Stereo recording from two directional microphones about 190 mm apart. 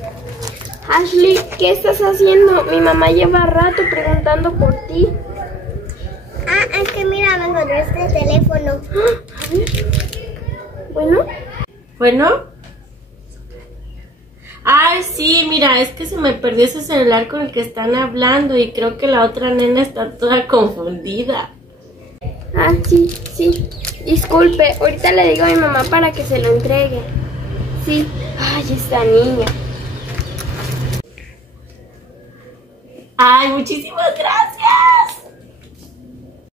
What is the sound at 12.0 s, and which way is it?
Speech, 15° right (ahead or behind).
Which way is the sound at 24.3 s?
20° right (ahead or behind).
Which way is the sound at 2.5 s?
15° right (ahead or behind).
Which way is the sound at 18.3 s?
20° right (ahead or behind).